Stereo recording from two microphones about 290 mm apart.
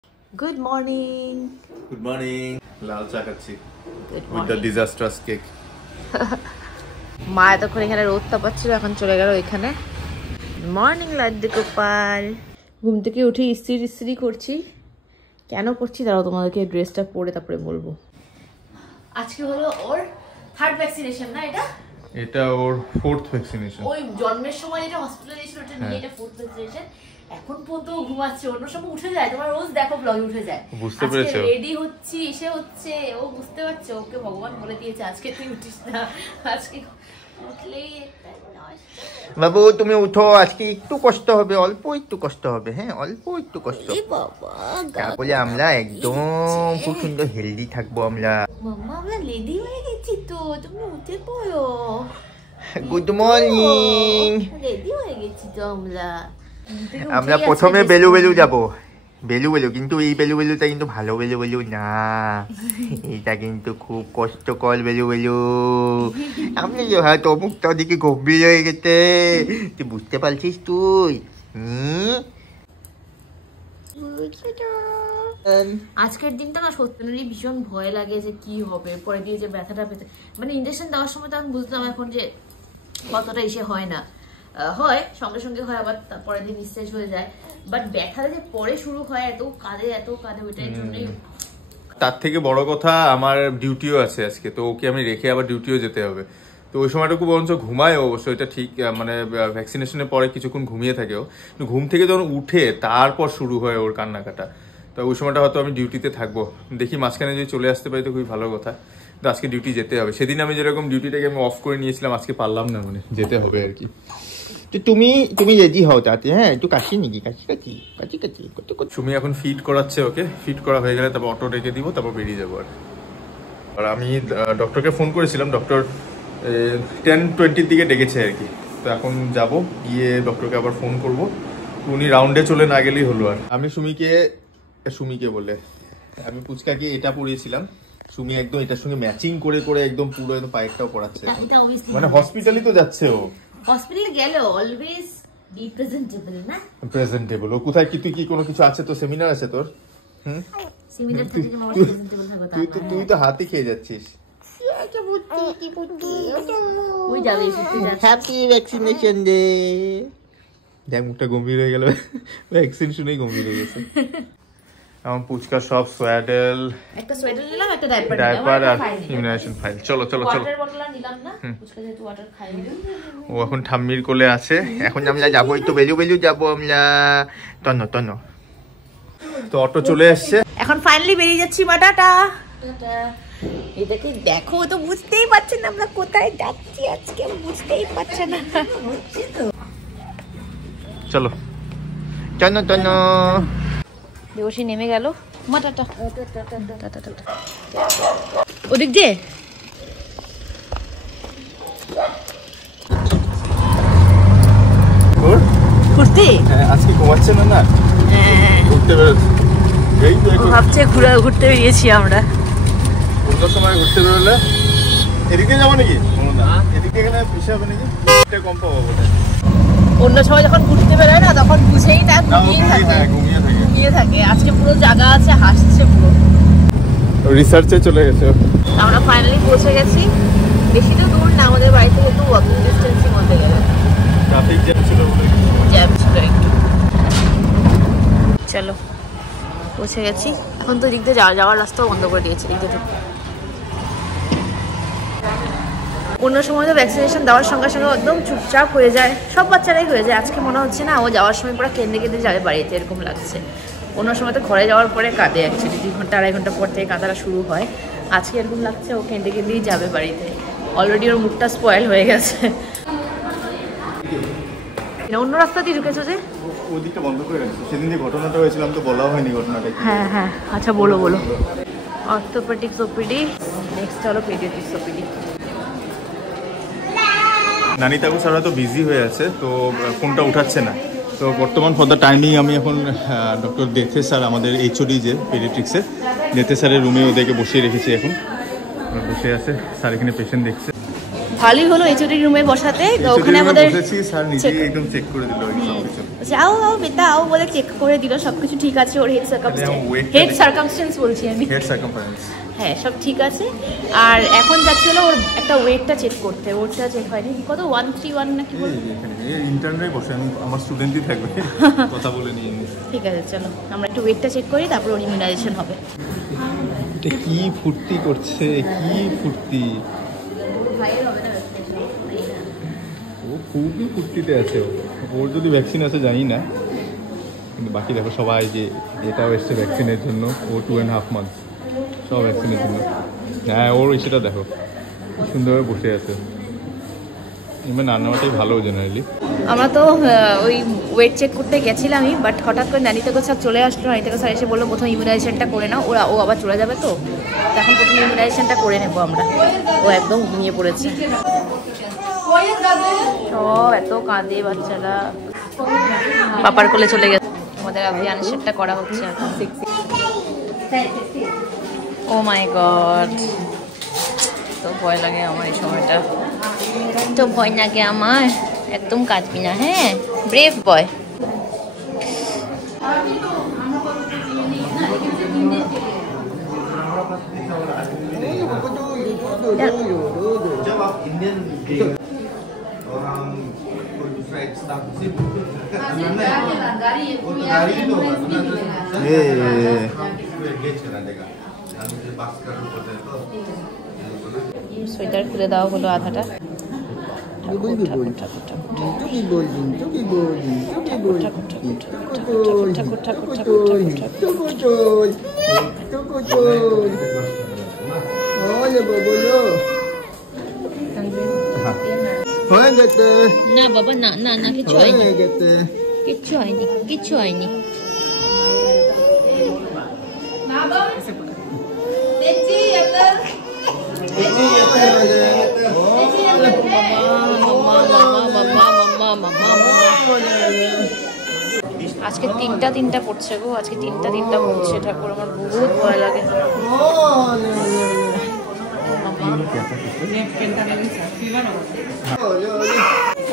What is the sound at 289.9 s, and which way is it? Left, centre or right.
Speech, centre.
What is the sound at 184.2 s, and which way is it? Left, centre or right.
Speech, centre.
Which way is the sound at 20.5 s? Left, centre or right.
Centre.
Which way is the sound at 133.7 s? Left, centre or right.
Centre.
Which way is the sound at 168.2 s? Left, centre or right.
Centre.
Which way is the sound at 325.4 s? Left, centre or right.
Centre.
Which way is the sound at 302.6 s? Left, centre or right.
Centre.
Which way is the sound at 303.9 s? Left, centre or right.
Centre.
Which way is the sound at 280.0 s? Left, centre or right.
Centre.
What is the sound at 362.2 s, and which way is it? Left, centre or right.
Speech, centre.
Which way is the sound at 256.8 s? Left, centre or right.
Centre.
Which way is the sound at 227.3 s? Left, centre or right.
Centre.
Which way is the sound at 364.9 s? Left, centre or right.
Centre.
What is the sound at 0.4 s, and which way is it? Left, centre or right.
Speech, centre.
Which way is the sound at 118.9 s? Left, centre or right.
Centre.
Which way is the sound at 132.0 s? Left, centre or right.
Centre.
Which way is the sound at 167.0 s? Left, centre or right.
Centre.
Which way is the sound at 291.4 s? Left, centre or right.
Centre.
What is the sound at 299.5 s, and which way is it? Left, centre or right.
A woman's voice, centre.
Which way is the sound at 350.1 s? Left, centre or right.
Centre.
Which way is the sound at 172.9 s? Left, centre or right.
Centre.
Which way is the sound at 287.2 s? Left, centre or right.
Centre.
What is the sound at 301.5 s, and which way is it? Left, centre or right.
Speech, centre.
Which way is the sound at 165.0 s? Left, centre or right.
Centre.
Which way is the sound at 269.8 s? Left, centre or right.
Centre.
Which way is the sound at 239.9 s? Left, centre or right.
Centre.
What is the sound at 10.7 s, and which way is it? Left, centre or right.
Speech, centre.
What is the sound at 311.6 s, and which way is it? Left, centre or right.
A woman's voice, centre.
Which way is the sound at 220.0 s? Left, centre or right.
Centre.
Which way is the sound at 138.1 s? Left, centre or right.
Centre.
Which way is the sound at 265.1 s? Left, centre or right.
Centre.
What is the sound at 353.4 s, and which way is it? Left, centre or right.
A woman's voice, centre.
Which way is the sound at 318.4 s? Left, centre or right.
Centre.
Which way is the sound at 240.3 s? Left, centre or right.
Centre.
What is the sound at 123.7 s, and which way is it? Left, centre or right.
Speech, centre.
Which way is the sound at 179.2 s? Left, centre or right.
Centre.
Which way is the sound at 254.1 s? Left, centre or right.
Centre.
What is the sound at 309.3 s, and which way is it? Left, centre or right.
A man's voice, centre.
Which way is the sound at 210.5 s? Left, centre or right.
Centre.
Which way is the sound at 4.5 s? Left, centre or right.
Centre.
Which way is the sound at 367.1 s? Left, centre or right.
Centre.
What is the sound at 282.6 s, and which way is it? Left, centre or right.
A man's voice, centre.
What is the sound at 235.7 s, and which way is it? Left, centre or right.
Vehicle, centre.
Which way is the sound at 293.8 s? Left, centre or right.
Centre.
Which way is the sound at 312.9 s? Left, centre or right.
Centre.